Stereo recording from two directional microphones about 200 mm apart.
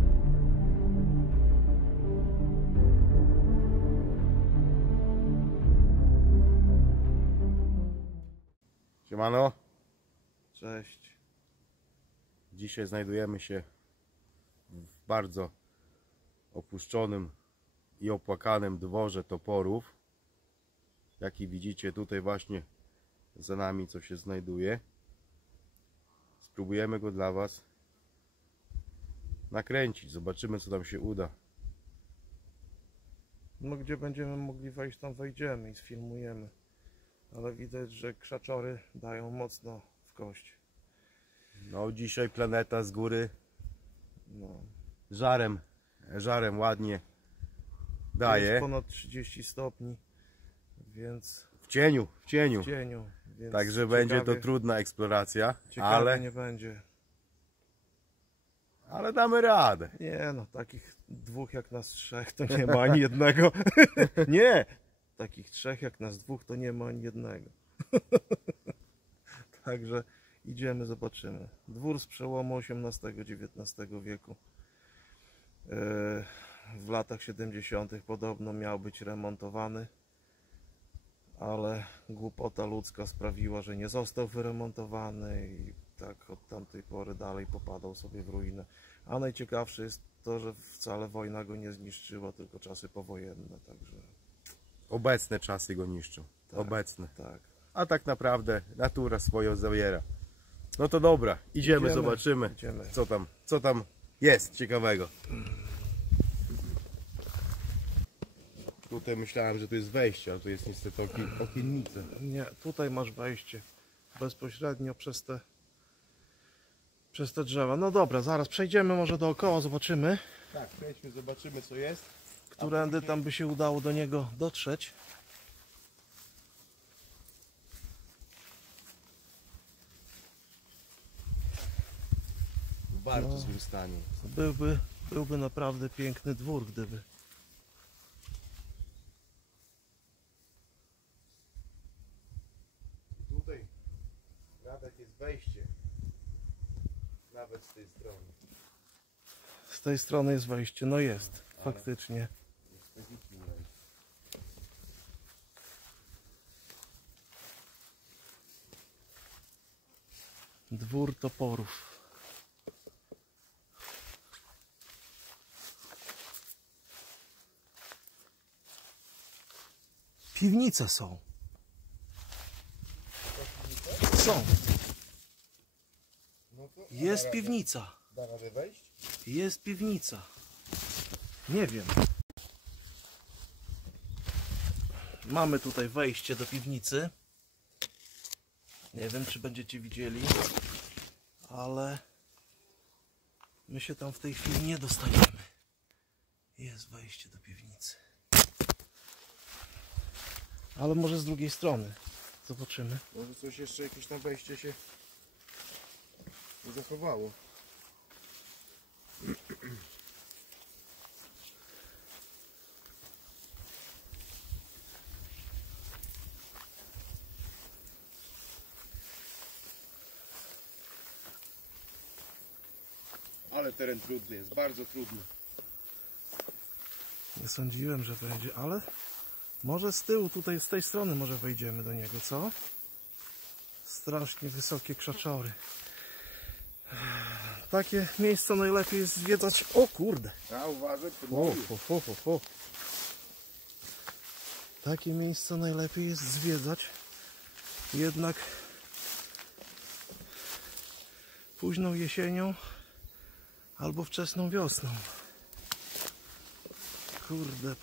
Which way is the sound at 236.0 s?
10° right (ahead or behind).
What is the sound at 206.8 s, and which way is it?
Speech, 50° right (ahead or behind).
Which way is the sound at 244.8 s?
20° right (ahead or behind).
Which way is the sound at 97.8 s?
10° right (ahead or behind).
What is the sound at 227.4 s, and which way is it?
Speech, 15° right (ahead or behind).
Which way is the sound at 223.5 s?
50° right (ahead or behind).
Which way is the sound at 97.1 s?
10° left (ahead or behind).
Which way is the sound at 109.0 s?
40° left (ahead or behind).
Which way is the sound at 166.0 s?
Centre (ahead or behind).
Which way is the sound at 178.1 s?
35° left (ahead or behind).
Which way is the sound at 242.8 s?
10° left (ahead or behind).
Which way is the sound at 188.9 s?
5° left (ahead or behind).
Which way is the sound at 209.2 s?
55° right (ahead or behind).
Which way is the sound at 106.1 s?
Centre (ahead or behind).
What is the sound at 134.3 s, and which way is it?
Speech, 5° right (ahead or behind).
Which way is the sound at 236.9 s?
10° right (ahead or behind).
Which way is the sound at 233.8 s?
15° right (ahead or behind).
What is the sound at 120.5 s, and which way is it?
Speech, 50° left (ahead or behind).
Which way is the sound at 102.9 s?
15° right (ahead or behind).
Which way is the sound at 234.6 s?
10° right (ahead or behind).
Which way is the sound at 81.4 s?
10° left (ahead or behind).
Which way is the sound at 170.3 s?
15° right (ahead or behind).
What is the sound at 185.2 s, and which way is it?
Speech, centre (ahead or behind).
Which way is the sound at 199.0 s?
Centre (ahead or behind).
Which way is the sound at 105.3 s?
15° left (ahead or behind).